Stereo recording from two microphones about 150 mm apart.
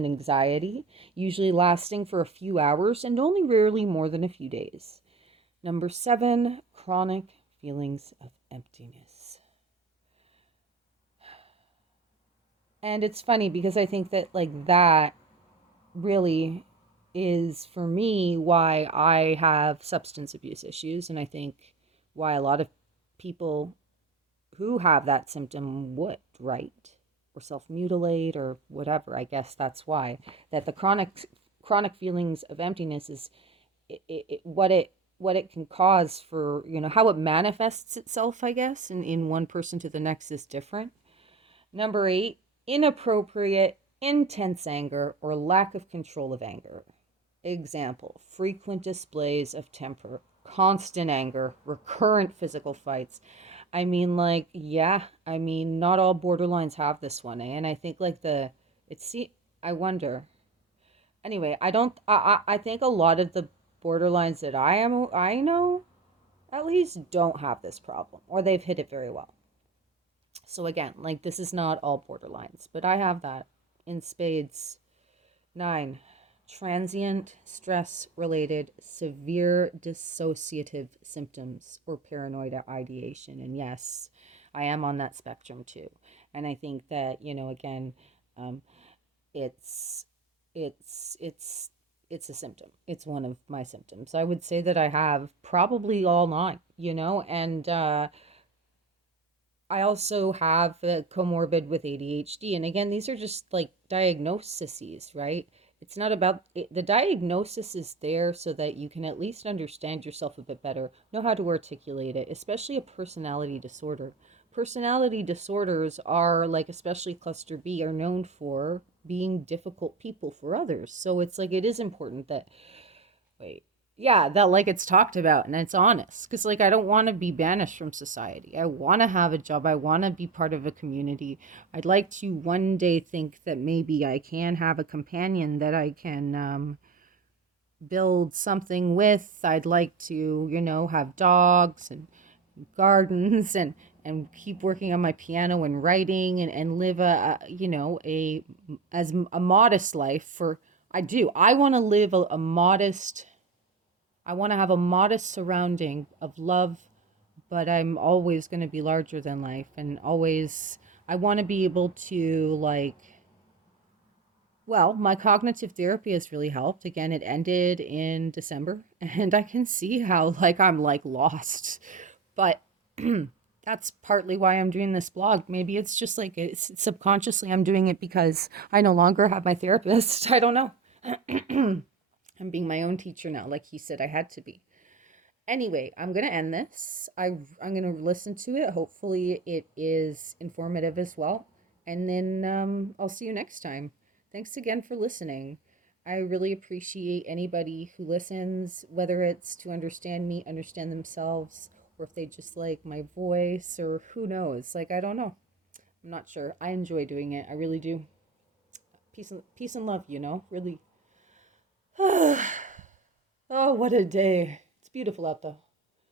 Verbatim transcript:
anxiety, usually lasting for a few hours and only rarely more than a few days. Number seven, chronic feelings of emptiness. And it's funny because I think that like that really is for me why I have substance abuse issues, and I think why a lot of people who have that symptom would, right? Or self-mutilate or whatever. I guess that's why. That the chronic chronic feelings of emptiness is it, it, what it what it can cause for, you know, how it manifests itself, I guess, in, in one person to the next is different. Number eight, inappropriate, intense anger or lack of control of anger. Example, frequent displays of temper, constant anger, recurrent physical fights. I mean, like, yeah, I mean, not all borderlines have this one, eh? And I think, like, the, it's, see, I wonder. Anyway, I don't, I, I think a lot of the borderlines that I am, I know, at least, don't have this problem, or they've hit it very well. So again, like, this is not all borderlines, but I have that in spades. Nine, transient stress-related severe dissociative symptoms or paranoid ideation. And yes, I am on that spectrum too. And I think that, you know, again, um, it's, it's, it's, it's a symptom. It's one of my symptoms. I would say that I have probably all nine, you know, and, uh, I also have a comorbid with A D H D. And again, these are just like diagnoses, right? It's not about, it, the diagnosis is there so that you can at least understand yourself a bit better, know how to articulate it, especially a personality disorder. Personality disorders are, like, especially cluster B, are known for being difficult people for others. So it's like, it is important that, wait, yeah, that, like, it's talked about and it's honest. Because, like, I don't want to be banished from society. I want to have a job. I want to be part of a community. I'd like to one day think that maybe I can have a companion that I can um, build something with. I'd like to, you know, have dogs and gardens and, and keep working on my piano and writing and, and live a, a, you know, a, as a modest life for, I do. I want to live a, a modest I want to have a modest surrounding of love, but I'm always going to be larger than life. And always, I want to be able to, like, well, my cognitive therapy has really helped. Again, it ended in December, and I can see how, like, I'm, like, lost. But that's partly why I'm doing this blog. Maybe it's just, like, it's subconsciously I'm doing it because I no longer have my therapist. I don't know. I'm being my own teacher now, like he said I had to be. Anyway, I'm going to end this. I, I'm going to listen to it. Hopefully it is informative as well. And then um, I'll see you next time. Thanks again for listening. I really appreciate anybody who listens, whether it's to understand me, understand themselves, or if they just like my voice, or who knows. Like, I don't know. I'm not sure. I enjoy doing it. I really do. Peace and, peace and love, you know, really. Oh, what a day. It's beautiful out there.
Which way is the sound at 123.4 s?
45° right (ahead or behind).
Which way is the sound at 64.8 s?
45° right (ahead or behind).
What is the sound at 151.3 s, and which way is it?
Speech, 55° right (ahead or behind).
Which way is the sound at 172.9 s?
50° right (ahead or behind).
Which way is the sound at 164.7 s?
60° right (ahead or behind).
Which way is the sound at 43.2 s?
45° right (ahead or behind).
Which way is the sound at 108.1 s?
45° right (ahead or behind).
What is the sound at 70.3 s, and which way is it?
Speech, 45° right (ahead or behind).